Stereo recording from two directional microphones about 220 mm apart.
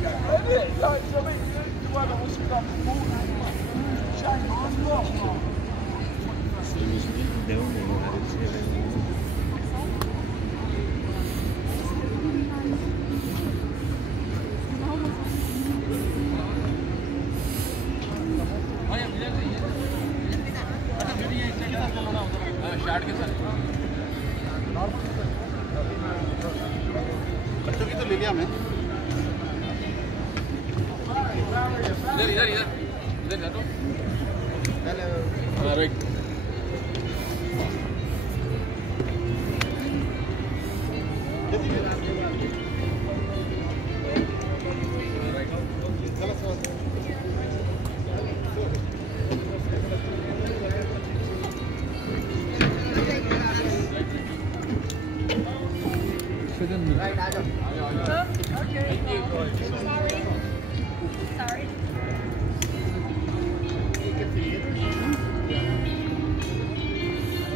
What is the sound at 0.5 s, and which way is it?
Hubbub, 20° left (ahead or behind).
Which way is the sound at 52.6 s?
50° left (ahead or behind).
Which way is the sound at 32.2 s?
10° left (ahead or behind).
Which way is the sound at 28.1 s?
Centre (ahead or behind).